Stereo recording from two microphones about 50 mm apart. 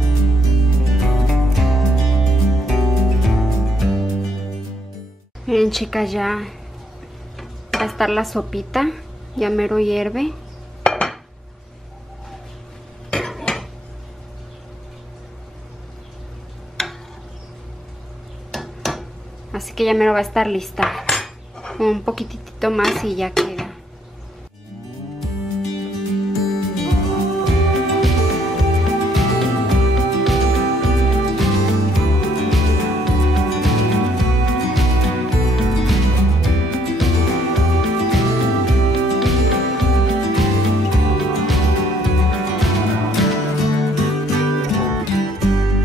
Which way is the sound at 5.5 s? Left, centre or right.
Centre.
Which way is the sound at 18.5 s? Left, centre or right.
Centre.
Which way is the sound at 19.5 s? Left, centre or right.
Centre.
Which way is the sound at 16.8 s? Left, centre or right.
Centre.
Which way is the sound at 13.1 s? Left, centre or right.
Centre.